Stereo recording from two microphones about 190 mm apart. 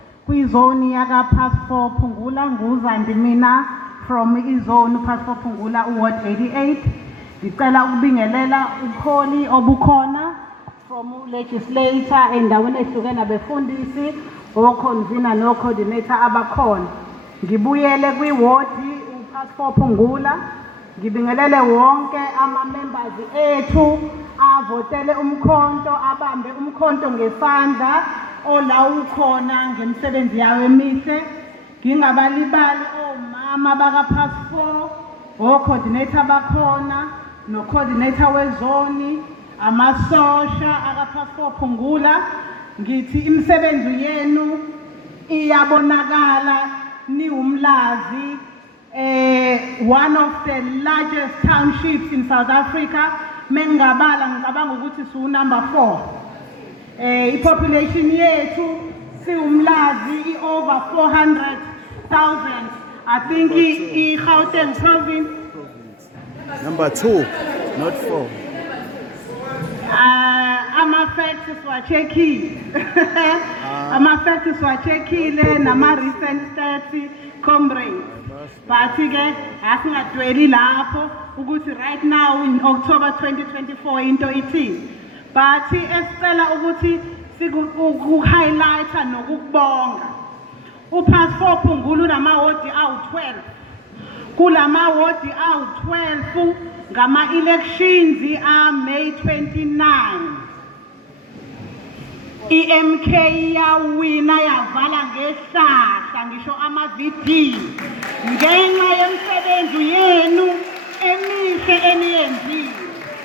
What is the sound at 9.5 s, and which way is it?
A woman's voice, 30° right (ahead or behind).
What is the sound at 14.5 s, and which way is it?
A man's voice, 5° right (ahead or behind).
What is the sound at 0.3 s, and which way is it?
Speech, 25° left (ahead or behind).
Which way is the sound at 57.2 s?
35° right (ahead or behind).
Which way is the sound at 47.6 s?
30° right (ahead or behind).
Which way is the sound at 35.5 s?
30° right (ahead or behind).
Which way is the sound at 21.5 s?
5° right (ahead or behind).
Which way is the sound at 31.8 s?
30° right (ahead or behind).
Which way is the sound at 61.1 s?
90° right.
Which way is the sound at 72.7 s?
40° right (ahead or behind).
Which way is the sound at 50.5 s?
90° right.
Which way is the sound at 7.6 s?
5° right (ahead or behind).